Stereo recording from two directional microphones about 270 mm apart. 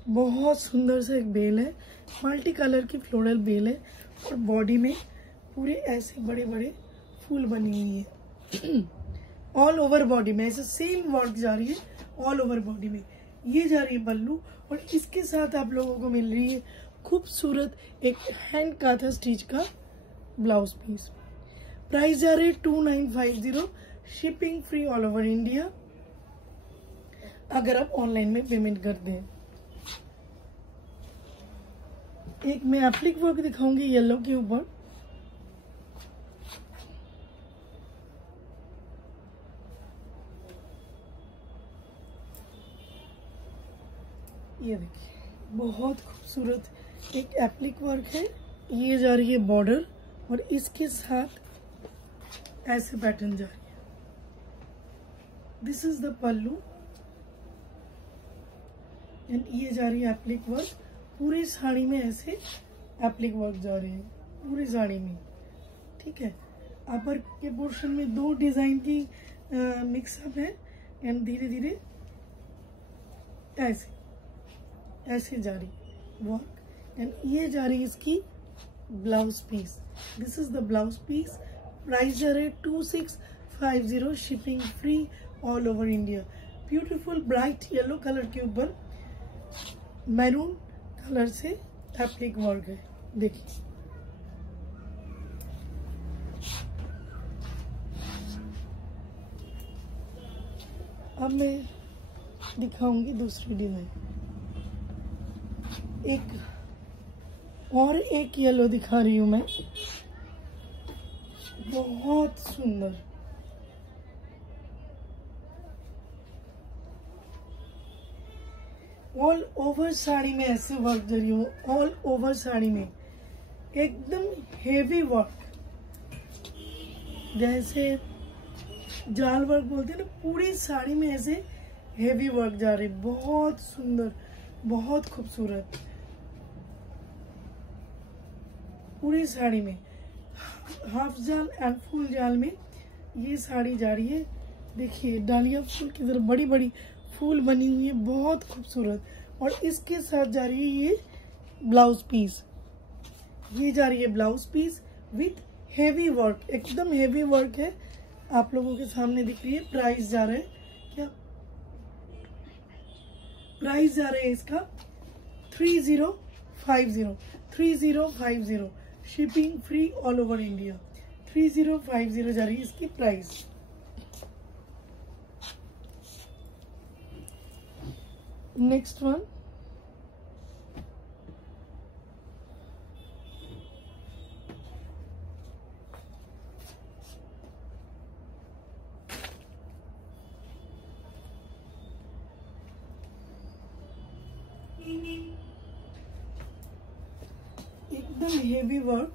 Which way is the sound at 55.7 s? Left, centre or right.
Centre.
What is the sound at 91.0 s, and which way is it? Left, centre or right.
A woman's voice, centre.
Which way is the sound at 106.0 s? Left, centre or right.
Centre.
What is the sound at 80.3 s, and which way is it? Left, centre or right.
A woman's voice, centre.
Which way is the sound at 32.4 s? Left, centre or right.
Centre.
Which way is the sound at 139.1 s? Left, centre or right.
Centre.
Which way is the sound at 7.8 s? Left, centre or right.
Centre.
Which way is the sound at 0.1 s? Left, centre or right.
Centre.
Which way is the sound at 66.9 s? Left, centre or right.
Centre.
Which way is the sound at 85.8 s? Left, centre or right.
Centre.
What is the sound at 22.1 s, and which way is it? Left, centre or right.
A woman's voice, centre.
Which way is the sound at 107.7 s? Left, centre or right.
Centre.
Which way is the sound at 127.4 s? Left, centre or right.
Centre.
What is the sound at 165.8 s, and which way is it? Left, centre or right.
A woman's voice, centre.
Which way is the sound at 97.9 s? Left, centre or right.
Centre.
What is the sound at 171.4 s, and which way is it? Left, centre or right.
A woman's voice, centre.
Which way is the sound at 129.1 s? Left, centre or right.
Centre.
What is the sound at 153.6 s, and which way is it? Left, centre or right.
A woman's voice, centre.